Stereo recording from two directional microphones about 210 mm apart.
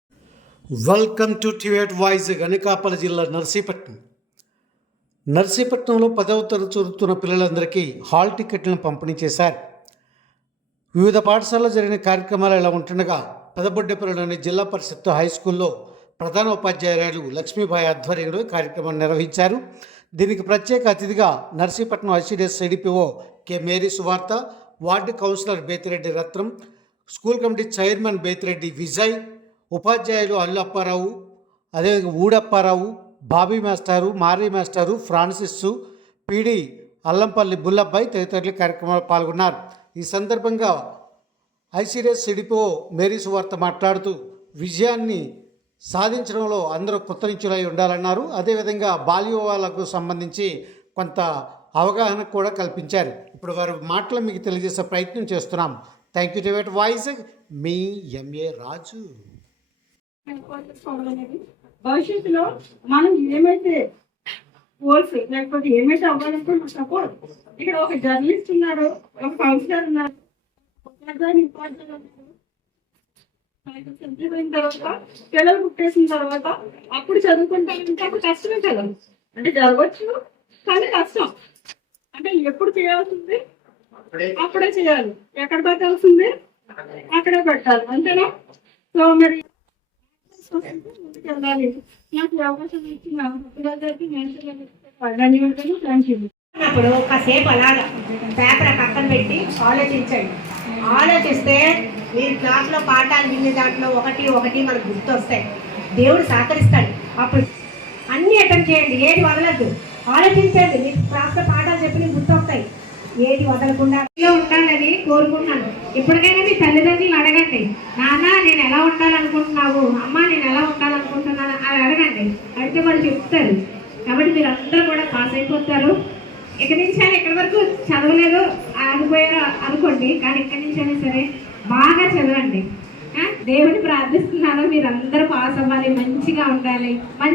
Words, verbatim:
Welcome to టివేట్ voice. Anakapalli జిల్లా నర్సీపట్నం నర్సీపట్నంలో పదవ తరగతి చదువుతున్న పిల్లలందరికీ హాల్ టికెట్లను పంపిణీ చేశారు. వివిధ పాఠశాలలో జరిగిన కార్యక్రమాలు ఇలా ఉంటుండగా పెదబొడ్డేపల్లిలోని జిల్లా పరిషత్ హై స్కూల్లో ప్రధాన ఉపాధ్యాయురాలు లక్ష్మీబాయి ఆధ్వర్యంలో కార్యక్రమాన్ని నిర్వహించారు. దీనికి ప్రత్యేక అతిథిగా Narsipatnam ICDS CDPO K Mary సువార్త, వార్డు కౌన్సిలర్ బేతిరెడ్డి రత్నం, school committee chairman Betireddy Vijay, ఉపాధ్యాయులు అల్లు అప్పారావు, అదేవిధంగా ఊడప్పారావు, బాబీ మాస్టారు, మారీ మాస్టారు, ఫ్రాన్సిస్సు, పీడి అల్లంపల్లి బుల్లబ్బాయి తదితరులు కార్యక్రమాలు పాల్గొన్నారు. ఈ సందర్భంగా ఐసీడీఎస్ సిడిపిఓ మేరీ సువార్త మాట్లాడుతూ విజయాన్ని సాధించడంలో అందరూ కృతజ్ఞులై ఉండాలన్నారు. అదేవిధంగా బాల్య వివాహాలకు సంబంధించి కొంత అవగాహన కూడా కల్పించారు. ఇప్పుడు వారి మాటలు మీకు తెలియజేసే ప్రయత్నం చేస్తున్నాం. Thank you టివేట్ voice. Me MA రాజు. భవిష్యత్తులో మనం ఏమైతే గోల్స్ లేకపోతే ఏమైతే అవ్వాలనుకుంటున్నాం, సపోజ్ ఇక్కడ ఒక జర్నలిస్ట్ ఉన్నారు, ఒక కౌన్సిలర్ ఉన్నారు, చదివిన తర్వాత పిల్లలు పుట్టేసిన తర్వాత అప్పుడు చదువుకుంటామంటే అప్పుడు కష్టమే కదా, అంటే జరగవచ్చు కానీ కష్టం. అంటే ఎప్పుడు చేయాల్సింది అప్పుడే చేయాలి, ఎక్కడ పెట్టాల్సింది అక్కడే పెట్టాలి, అంతేనా? సో మరి ముందుకు వెళ్ళాలి. నాకు అవకాశం ఇచ్చిన ఇప్పుడు ఒకసేపు అలాగా పేపర్ పక్కన పెట్టి ఆలోచించండి. ఆలోచిస్తే మీరు క్లాస్లో పాఠాలు వినే దాంట్లో ఒకటి ఒకటి మనకు గుర్తొస్తాయి. దేవుడు సహకరిస్తాడు. అప్పుడు అన్నీ అటెండ్ చేయండి, ఏది వదలద్దు. ఆలోచించండి, మీకు క్లాస్లో పాఠాలు చెప్పి గుర్తొస్తాయి, ఏది వదలకుండా ఉండాలని కోరుకుంటున్నాను. ఇప్పటికైనా మీ తల్లిదండ్రులు అడగండి, నాన్న నేను ఎలా ఉండాలనుకుంటున్నావు, అమ్మ నేను ఎలా ఉండాలనుకుంటున్నాను అని అడగండి. అడిగితే వాళ్ళు చెప్తారు. కాబట్టి మీరు అందరూ కూడా పాస్ అయిపోతారు. ఇక్కడి నుంచి అయినా ఎక్కడి వరకు చదవలేదు ఆగిపోయారో అనుకోండి, కానీ ఇక్కడి నుంచి అయినా సరే బాగా చదవండి. దేవుని ప్రార్థిస్తున్నాను, మీరు అందరూ పాస్ అవ్వాలి, మంచిగా ఉండాలి.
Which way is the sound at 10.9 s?
30° right (ahead or behind).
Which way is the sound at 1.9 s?
30° right (ahead or behind).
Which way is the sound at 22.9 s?
25° right (ahead or behind).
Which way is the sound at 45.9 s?
20° right (ahead or behind).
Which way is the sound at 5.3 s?
30° right (ahead or behind).